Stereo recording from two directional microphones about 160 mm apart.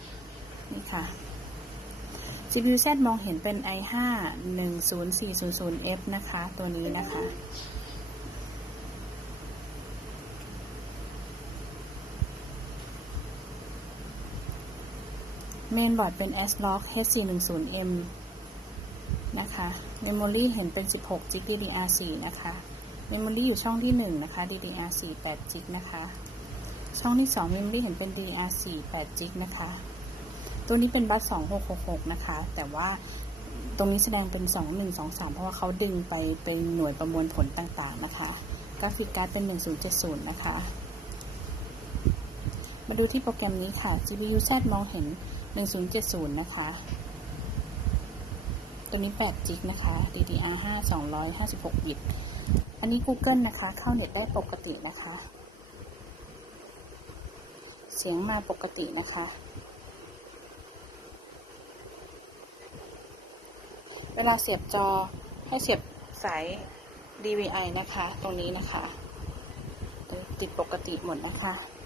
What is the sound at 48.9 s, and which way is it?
Speech, 25° right (ahead or behind).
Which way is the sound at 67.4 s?
20° right (ahead or behind).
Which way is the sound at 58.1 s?
25° right (ahead or behind).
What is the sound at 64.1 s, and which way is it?
Speech, 25° right (ahead or behind).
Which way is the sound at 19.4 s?
25° right (ahead or behind).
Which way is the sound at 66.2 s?
15° right (ahead or behind).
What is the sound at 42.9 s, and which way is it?
Speech, 20° right (ahead or behind).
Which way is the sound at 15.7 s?
20° right (ahead or behind).